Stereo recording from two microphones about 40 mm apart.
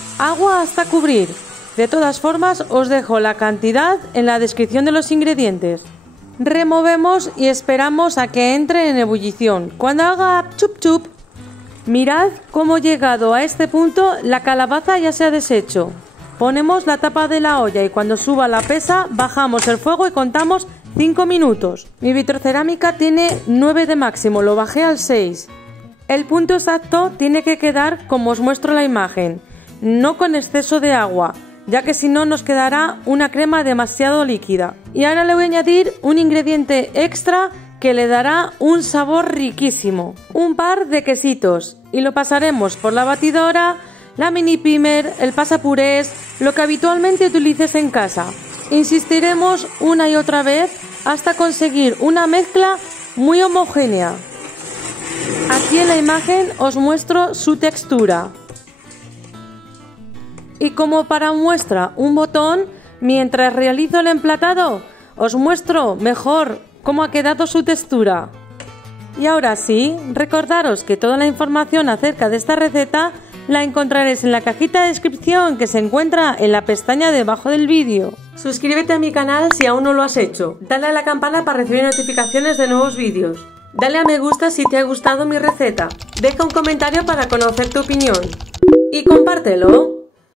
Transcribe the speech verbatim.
Agua hasta cubrir. De todas formas, os dejo la cantidad en la descripción de los ingredientes. Removemos y esperamos a que entre en ebullición. Cuando haga chup chup, mirad cómo llegado a este punto la calabaza ya se ha deshecho. Ponemos la tapa de la olla y cuando suba la pesa bajamos el fuego y contamos cinco minutos. Mi vitrocerámica tiene nueve de máximo, lo bajé al seis. El punto exacto tiene que quedar como os muestro la imagen, no con exceso de agua, ya que si no nos quedará una crema demasiado líquida. Y ahora le voy a añadir un ingrediente extra que le dará un sabor riquísimo. Un par de quesitos y lo pasaremos por la batidora, la mini pimer, el pasapurés, lo que habitualmente utilices en casa. Insistiremos una y otra vez hasta conseguir una mezcla muy homogénea. Aquí en la imagen os muestro su textura. Y como para muestra un botón, mientras realizo el emplatado, os muestro mejor cómo ha quedado su textura. Y ahora sí, recordaros que toda la información acerca de esta receta la encontraréis en la cajita de descripción que se encuentra en la pestaña debajo del vídeo. Suscríbete a mi canal si aún no lo has hecho. Dale a la campana para recibir notificaciones de nuevos vídeos. Dale a me gusta si te ha gustado mi receta. Deja un comentario para conocer tu opinión. Y compártelo.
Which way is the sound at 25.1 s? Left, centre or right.
Left.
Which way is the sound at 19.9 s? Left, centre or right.
Left.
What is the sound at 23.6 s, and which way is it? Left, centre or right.
Speech, left.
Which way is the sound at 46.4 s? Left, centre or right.
Left.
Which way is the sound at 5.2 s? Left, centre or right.
Left.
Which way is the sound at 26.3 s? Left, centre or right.
Left.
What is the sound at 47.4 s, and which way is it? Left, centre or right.
Speech, left.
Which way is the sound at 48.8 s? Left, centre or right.
Left.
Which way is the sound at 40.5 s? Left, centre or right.
Left.